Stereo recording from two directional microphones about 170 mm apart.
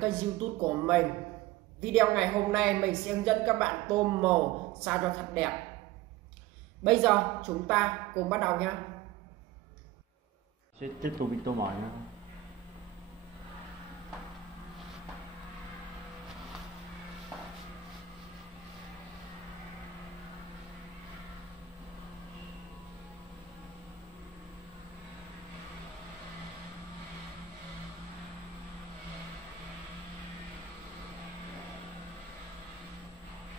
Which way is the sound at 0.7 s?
Centre (ahead or behind).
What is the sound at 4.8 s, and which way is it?
A woman's voice, centre (ahead or behind).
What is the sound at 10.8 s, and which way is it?
Speech, 55° right (ahead or behind).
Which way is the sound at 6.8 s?
Centre (ahead or behind).